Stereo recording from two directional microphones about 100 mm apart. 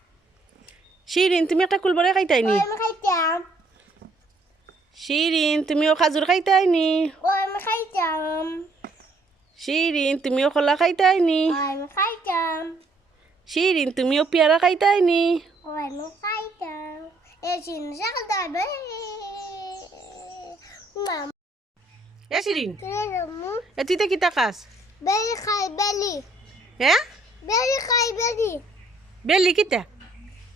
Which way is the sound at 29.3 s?
5° right (ahead or behind).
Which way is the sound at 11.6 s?
25° left (ahead or behind).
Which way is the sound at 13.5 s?
Centre (ahead or behind).